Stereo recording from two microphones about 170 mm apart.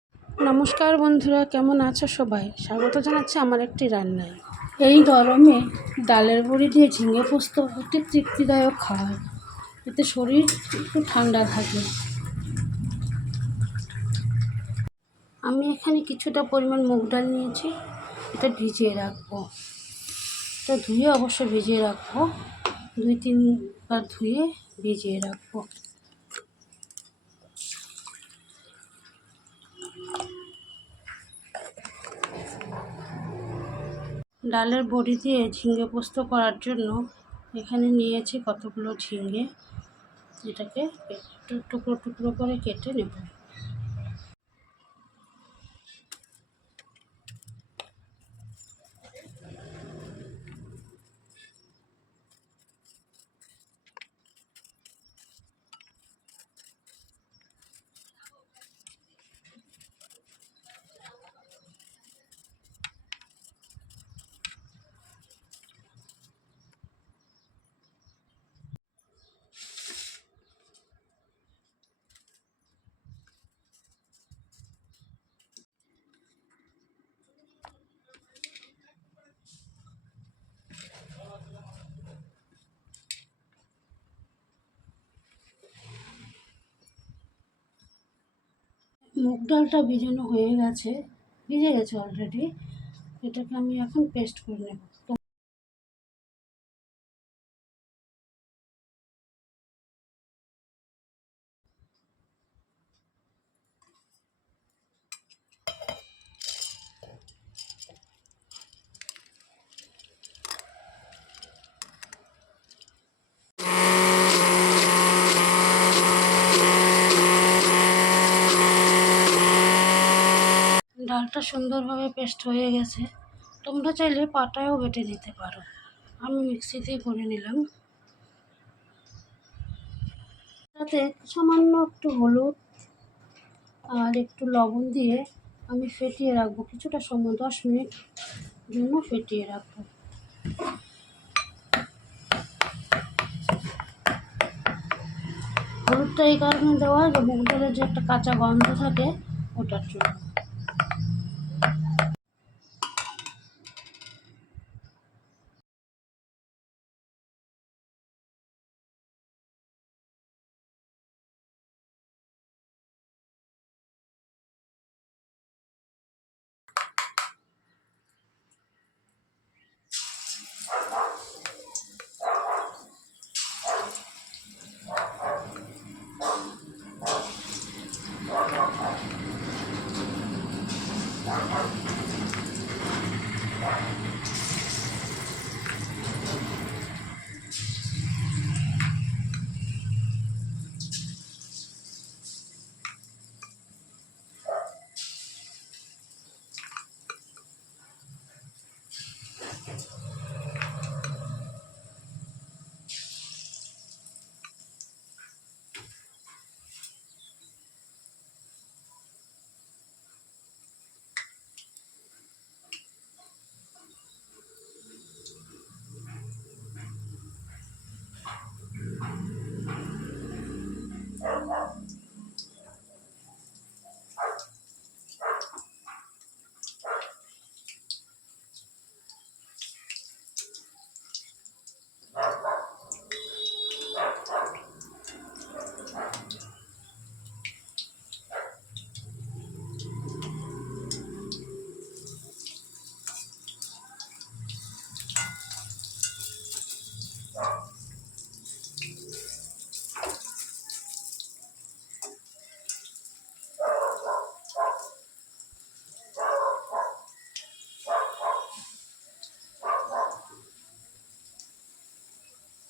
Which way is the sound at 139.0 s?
30° left (ahead or behind).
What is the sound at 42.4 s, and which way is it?
Speech, 10° right (ahead or behind).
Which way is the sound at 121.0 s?
20° left (ahead or behind).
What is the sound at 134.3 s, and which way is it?
Speech, 15° left (ahead or behind).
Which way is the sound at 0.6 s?
20° right (ahead or behind).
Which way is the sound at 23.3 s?
15° left (ahead or behind).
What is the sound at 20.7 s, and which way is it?
Speech, 20° left (ahead or behind).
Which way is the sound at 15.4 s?
15° left (ahead or behind).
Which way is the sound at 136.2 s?
20° left (ahead or behind).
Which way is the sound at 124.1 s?
15° left (ahead or behind).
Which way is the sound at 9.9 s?
25° left (ahead or behind).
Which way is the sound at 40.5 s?
10° right (ahead or behind).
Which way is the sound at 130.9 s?
20° left (ahead or behind).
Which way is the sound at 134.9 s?
20° left (ahead or behind).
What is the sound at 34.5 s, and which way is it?
Speech, 10° right (ahead or behind).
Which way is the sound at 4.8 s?
20° left (ahead or behind).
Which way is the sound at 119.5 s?
40° left (ahead or behind).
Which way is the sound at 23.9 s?
15° left (ahead or behind).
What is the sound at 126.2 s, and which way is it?
Speech, 10° left (ahead or behind).